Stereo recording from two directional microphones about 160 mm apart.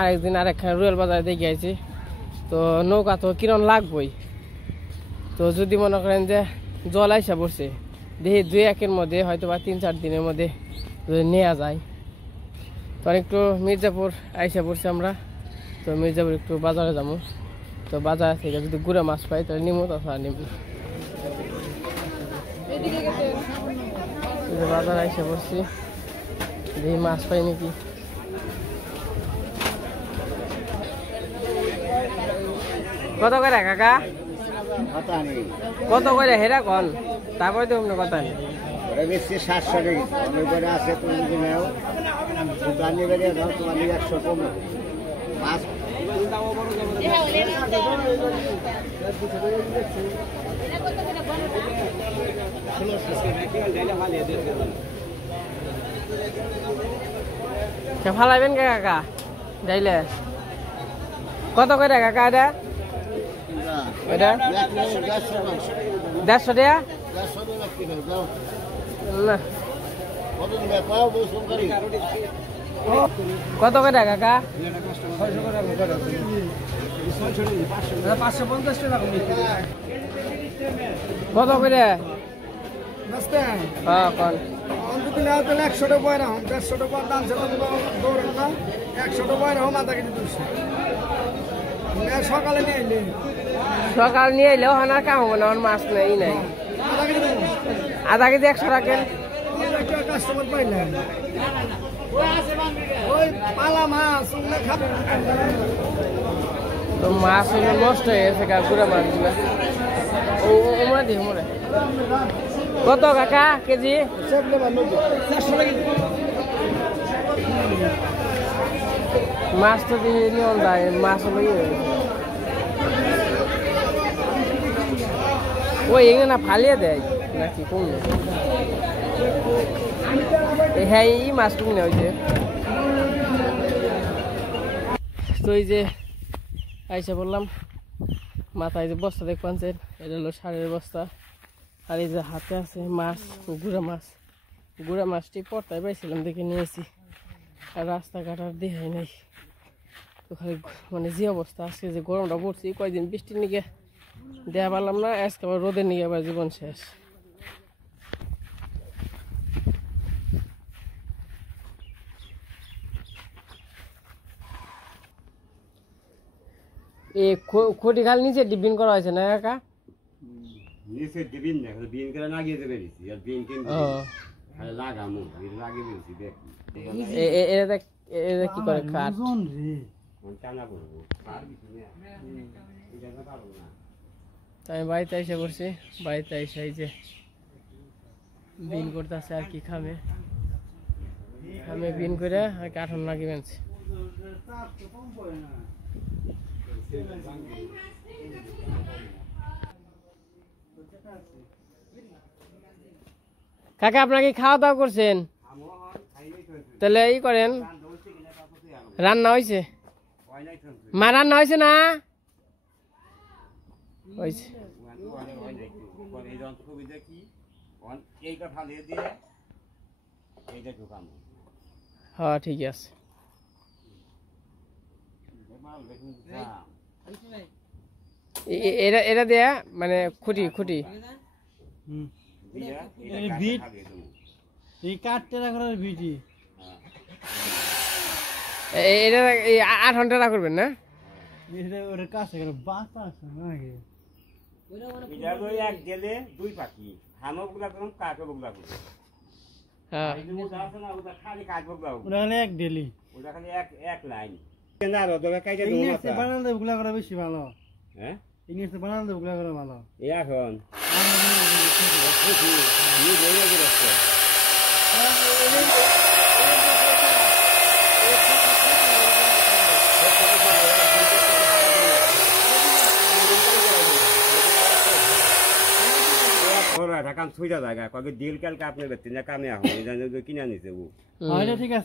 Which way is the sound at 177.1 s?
Centre (ahead or behind).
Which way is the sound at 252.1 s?
50° left (ahead or behind).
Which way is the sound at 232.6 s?
50° left (ahead or behind).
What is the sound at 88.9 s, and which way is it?
Speech, 5° right (ahead or behind).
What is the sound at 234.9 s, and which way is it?
Speech, 45° left (ahead or behind).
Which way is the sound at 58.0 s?
Centre (ahead or behind).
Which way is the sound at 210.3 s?
5° left (ahead or behind).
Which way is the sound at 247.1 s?
10° left (ahead or behind).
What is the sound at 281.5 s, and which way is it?
Speech, 40° left (ahead or behind).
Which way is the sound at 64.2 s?
5° left (ahead or behind).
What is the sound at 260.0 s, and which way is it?
Speech, 60° left (ahead or behind).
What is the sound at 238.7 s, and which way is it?
Speech, centre (ahead or behind).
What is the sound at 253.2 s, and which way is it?
A man's voice, 15° left (ahead or behind).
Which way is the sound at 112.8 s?
Centre (ahead or behind).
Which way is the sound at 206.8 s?
Centre (ahead or behind).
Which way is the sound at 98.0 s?
Centre (ahead or behind).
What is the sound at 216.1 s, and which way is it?
Speech, 5° left (ahead or behind).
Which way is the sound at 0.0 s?
5° right (ahead or behind).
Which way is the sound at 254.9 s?
55° left (ahead or behind).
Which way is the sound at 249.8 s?
5° left (ahead or behind).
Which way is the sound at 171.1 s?
Centre (ahead or behind).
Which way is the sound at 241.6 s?
55° left (ahead or behind).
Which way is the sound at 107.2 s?
Centre (ahead or behind).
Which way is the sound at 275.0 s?
15° right (ahead or behind).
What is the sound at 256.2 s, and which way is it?
Speech, 25° left (ahead or behind).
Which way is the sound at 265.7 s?
20° right (ahead or behind).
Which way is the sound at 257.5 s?
50° left (ahead or behind).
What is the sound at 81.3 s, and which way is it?
Speech, 10° left (ahead or behind).